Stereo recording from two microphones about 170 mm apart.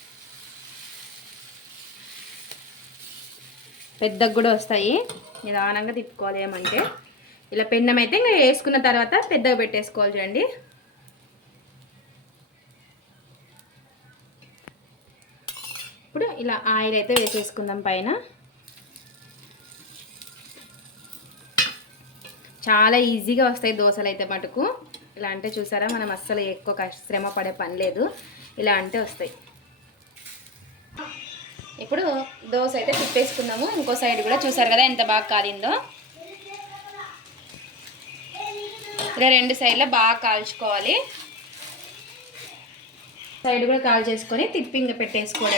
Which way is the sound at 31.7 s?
75° right (ahead or behind).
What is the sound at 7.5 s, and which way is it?
A woman's voice, 60° left (ahead or behind).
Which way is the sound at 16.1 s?
55° left (ahead or behind).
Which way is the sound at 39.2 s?
45° right (ahead or behind).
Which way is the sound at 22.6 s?
55° left (ahead or behind).